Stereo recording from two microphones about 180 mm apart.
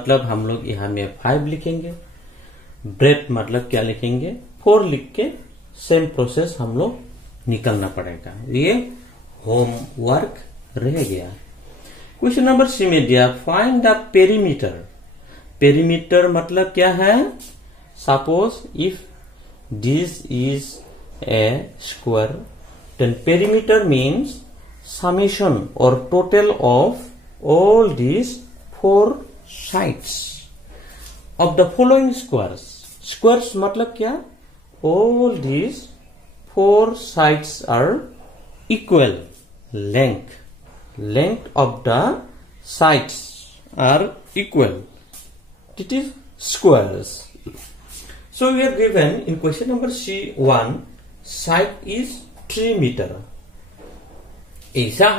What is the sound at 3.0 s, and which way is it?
Speech, 45° left (ahead or behind).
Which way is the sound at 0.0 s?
55° left (ahead or behind).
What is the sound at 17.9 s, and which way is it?
Speech, 35° left (ahead or behind).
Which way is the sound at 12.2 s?
55° left (ahead or behind).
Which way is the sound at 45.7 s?
25° left (ahead or behind).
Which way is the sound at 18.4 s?
25° left (ahead or behind).